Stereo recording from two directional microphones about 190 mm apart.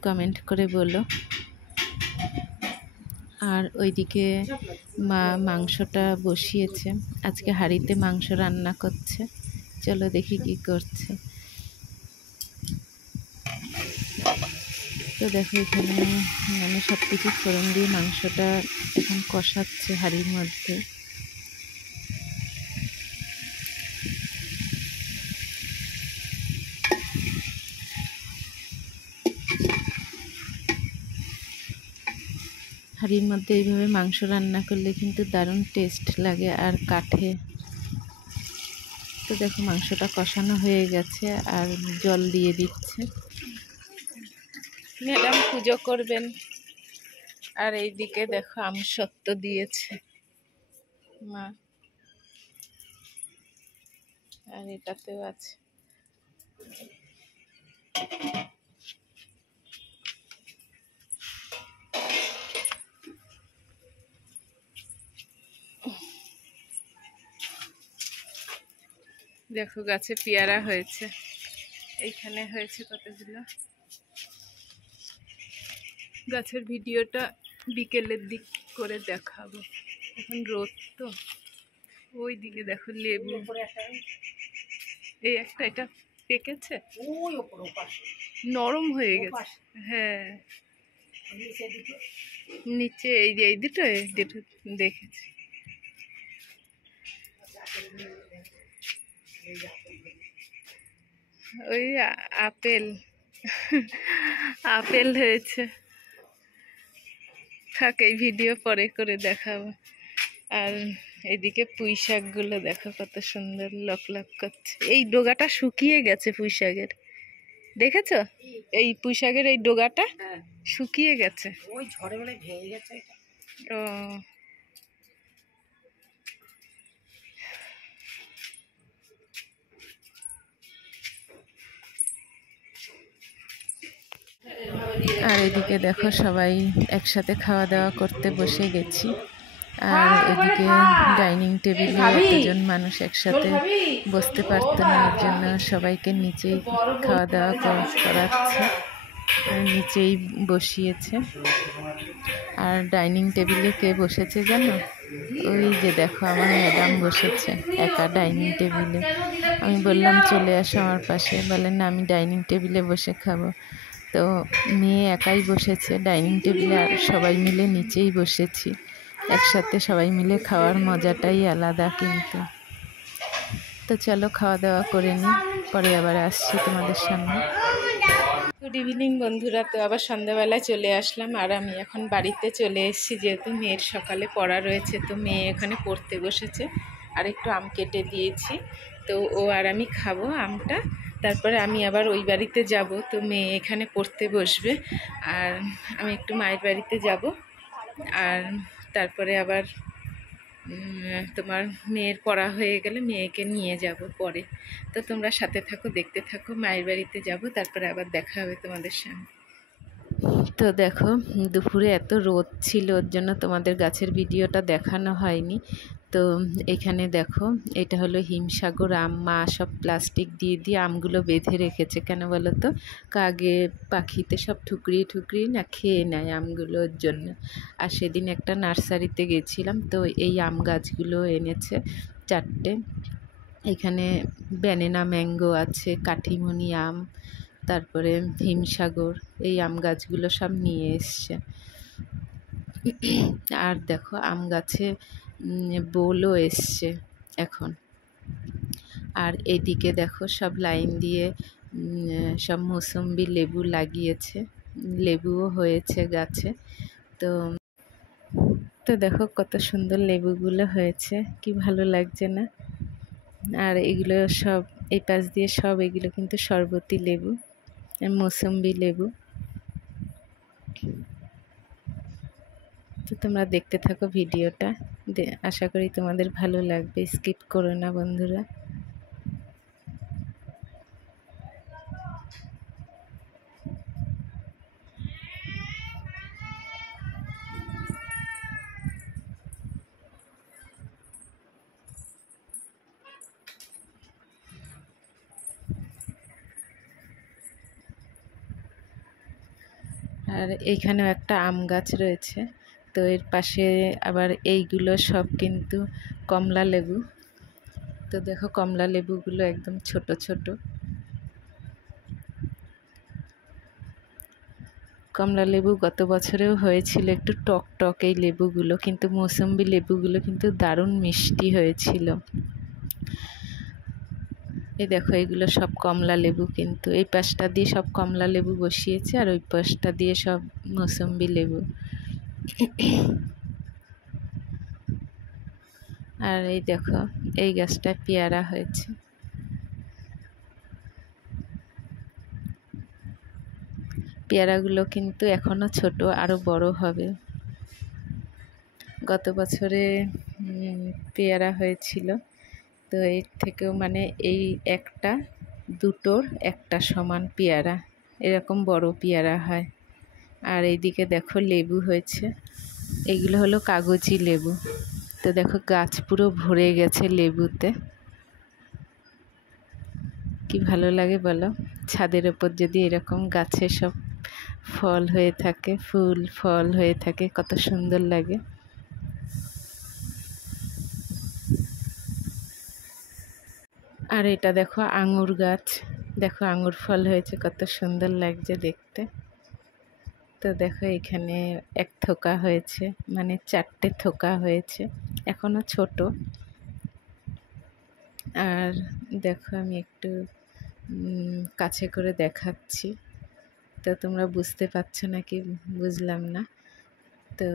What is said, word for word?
Comment করে বলো। আর ওইদিকে মা মাংসটা বসিয়েছে, আজকে হাঁড়িতে মাংস রান্না করছে। চলো দেখি কি করছে। তো দেখো এখানে মানে সব কিছু ফোড়ন দিয়ে মাংসটা এখন কষাচ্ছে হাঁড়ির মধ্যে। হাঁড়ির মধ্যে এইভাবে মাংস রান্না করলে কিন্তু দারুণ টেস্ট লাগে আর কাঠে। তো দেখো মাংসটা কষানো হয়ে গেছে আর জল দিয়ে দিচ্ছে। ম্যাডাম পুজো করবেন। আর এইদিকে দেখো আমসত্ব দিয়েছে মা, আর এটাতেও আছে। দেখো গাছে পেয়ারা হয়েছে, এইখানে হয়েছে কতগুলো। গাছের ভিডিওটা বিকেলের দিক করে দেখাবো, এখন রোদ তো। ওই দিকে দেখো লেবু, এই একটা এটা পেকেছে, নরম হয়ে গেছে। হ্যাঁ নিচে এই যে এই দুটো দুটো দেখেছি। ওই আপেল আপেল হয়েছে, থাক এই ভিডিও পরে করে দেখাবো। আর এইদিকে পুঁই শাকগুলো দেখো কত সুন্দর লক লক করছে। এই ডোগাটা শুকিয়ে গেছে পুঁই শাকের, দেখেছো? এই পুঁই শাকের এই ডোগাটা শুকিয়ে গেছে, ওই ঝড়ে বেলায় ভেঙে গেছে। ও আর এদিকে দেখো সবাই একসাথে খাওয়া দাওয়া করতে বসে গেছি। আর এদিকে ডাইনিং টেবিলে এতজন মানুষ একসাথে বসতে পারত না, এর জন্য সবাইকে নিচেই খাওয়া দাওয়া করাচ্ছে, নিচেই বসিয়েছে। আর ডাইনিং টেবিলে কে বসেছে জানো? ওই যে দেখো আমার ম্যাডাম বসেছে একা ডাইনিং টেবিলে। আমি বললাম চলে আসো আমার পাশে, বলেন না আমি ডাইনিং টেবিলে বসে খাবো। তো মেয়ে একাই বসেছে ডাইনিং টেবিলে, আর সবাই মিলে নিচেই বসেছি। একসাথে সবাই মিলে খাওয়ার মজাটাই আলাদা কিন্তু। তো চলো খাওয়া দাওয়া করে নিই, পরে আবার আসছি তোমাদের সামনে। গুড ইভিনিং বন্ধুরা। তো আবার সন্ধ্যাবেলায় চলে আসলাম, আর আমি এখন বাড়িতে চলে এসেছি, যেহেতু মেয়ের সকালে পড়া রয়েছে। তো মেয়ে এখানে পড়তে বসেছে, আর একটু আম কেটে দিয়েছি। তো ও আর আমি খাবো আমটা, তারপরে আমি আবার ওই বাড়িতে যাব। তো মেয়ে এখানে পড়তে বসবে, আর আমি একটু মায়ের বাড়িতে যাব। আর তারপরে আবার তোমার মেয়ের পড়া হয়ে গেলে মেয়েকে নিয়ে যাব পরে। তো তোমরা সাথে থাকো, দেখতে থাকো। মায়ের বাড়িতে যাব, তারপরে আবার দেখা হবে তোমাদের সামনে। তো দেখো দুপুরে এত রোদ ছিল, ওর জন্য তোমাদের গাছের ভিডিওটা দেখানো হয়নি। তো এখানে দেখো এটা হলো হিমসাগর আম। মা সব প্লাস্টিক দিয়ে দিয়ে আমগুলো বেঁধে রেখেছে, কেন বলো তো, কাগে পাখিতে সব ঠুকরিয়ে ঠুকরিয়ে না খেয়ে নেয় আমগুলোর জন্য। আর সেদিন একটা নার্সারিতে গেছিলাম, তো এই আম গাছগুলো এনেছে চারটে। এখানে ব্যানানা ম্যাঙ্গো আছে, কাঠিমণি আম, তারপরে হিমসাগর, এই আম গাছগুলো সব নিয়ে এসছে। আর দেখো আম গাছে বোলও এসছে এখন। আর এদিকে দেখো সব লাইন দিয়ে সব মৌসুম্বি লেবু লাগিয়েছে, লেবুও হয়েছে গাছে। তো তো দেখো কত সুন্দর লেবুগুলো হয়েছে, কি ভালো লাগছে না। আর এগুলো সব এই পাশ দিয়ে সব এগুলো কিন্তু শরবতি লেবু, মৌসুম্বি লেবু। তো তোমরা দেখতে থাকো ভিডিওটা, আশা করি তোমাদের ভালো লাগবে, স্কিপ করো না বন্ধুরা। আর এইখানেও একটা আম গাছ রয়েছে, তো এর পাশে আবার এইগুলো সব কিন্তু কমলা লেবু। তো দেখো কমলা লেবুগুলো একদম ছোট ছোট, কমলা লেবু গত বছরেও হয়েছিল একটু টক টক এই লেবুগুলো, কিন্তু মৌসুম্বি লেবুগুলো কিন্তু দারুণ মিষ্টি হয়েছিল। এই দেখো এগুলো সব কমলা লেবু, কিন্তু এই পাশটা দিয়ে সব কমলা লেবু বসিয়েছে আর ওই পাশটা দিয়ে সব মৌসুম্বি লেবু। আর এই দেখো এই গাছটা পেয়ারা হয়েছে। পেয়ারাগুলো কিন্তু এখনো ছোট, আরো বড় হবে। গত বছরে পেয়ারা হয়েছিল, তো এর থেকেও মানে এই একটা দুটোর একটা সমান পেয়ারা, এরকম বড় পেয়ারা হয়। আর এইদিকে দেখো লেবু হয়েছে, এগুলো হলো কাগজি লেবু। তো দেখো গাছ পুরো ভরে গেছে লেবুতে, কি ভালো লাগে বলো। ছাদের ওপর যদি এরকম গাছে সব ফল হয়ে থাকে, ফুল ফল হয়ে থাকে, কত সুন্দর লাগে। আর এটা দেখো আঙুর গাছ, দেখো আঙুর ফল হয়েছে, কত সুন্দর লাগছে দেখতে। তো দেখো এখানে এক থোকা হয়েছে, মানে চারটে থোকা হয়েছে, এখনো ছোট। আর দেখো আমি একটু কাছে করে দেখাচ্ছি, তো তোমরা বুঝতে পারছো নাকি বুঝলাম না। তো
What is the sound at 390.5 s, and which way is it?
Speech, 45° left (ahead or behind).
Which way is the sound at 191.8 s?
15° right (ahead or behind).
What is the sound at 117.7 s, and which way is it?
A woman's voice, 10° right (ahead or behind).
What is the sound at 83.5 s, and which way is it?
Speech, 10° left (ahead or behind).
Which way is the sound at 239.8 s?
35° left (ahead or behind).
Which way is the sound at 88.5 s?
10° right (ahead or behind).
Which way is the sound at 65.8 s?
20° right (ahead or behind).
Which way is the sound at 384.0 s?
50° left (ahead or behind).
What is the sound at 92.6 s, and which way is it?
Speech, 15° right (ahead or behind).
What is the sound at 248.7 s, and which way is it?
Speech, 40° left (ahead or behind).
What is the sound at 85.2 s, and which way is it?
Speech, 10° right (ahead or behind).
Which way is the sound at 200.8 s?
10° right (ahead or behind).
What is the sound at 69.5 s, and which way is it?
Speech, 5° right (ahead or behind).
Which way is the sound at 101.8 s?
10° right (ahead or behind).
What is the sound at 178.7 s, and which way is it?
A woman's voice, centre (ahead or behind).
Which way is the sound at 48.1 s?
10° right (ahead or behind).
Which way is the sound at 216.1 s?
35° left (ahead or behind).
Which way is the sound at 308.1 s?
40° left (ahead or behind).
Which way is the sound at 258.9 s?
50° left (ahead or behind).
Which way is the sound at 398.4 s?
45° left (ahead or behind).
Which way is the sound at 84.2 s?
45° right (ahead or behind).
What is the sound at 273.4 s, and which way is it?
Speech, 45° left (ahead or behind).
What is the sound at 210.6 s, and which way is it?
Speech, 45° left (ahead or behind).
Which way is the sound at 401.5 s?
40° left (ahead or behind).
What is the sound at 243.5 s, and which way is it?
Speech, 40° left (ahead or behind).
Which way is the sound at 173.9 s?
50° left (ahead or behind).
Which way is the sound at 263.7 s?
45° left (ahead or behind).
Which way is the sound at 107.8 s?
10° right (ahead or behind).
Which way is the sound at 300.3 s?
40° left (ahead or behind).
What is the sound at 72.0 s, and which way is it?
Speech, 10° left (ahead or behind).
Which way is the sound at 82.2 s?
5° right (ahead or behind).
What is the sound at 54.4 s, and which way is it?
Speech, centre (ahead or behind).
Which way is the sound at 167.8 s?
50° left (ahead or behind).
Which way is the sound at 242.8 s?
25° left (ahead or behind).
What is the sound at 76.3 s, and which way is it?
Speech, centre (ahead or behind).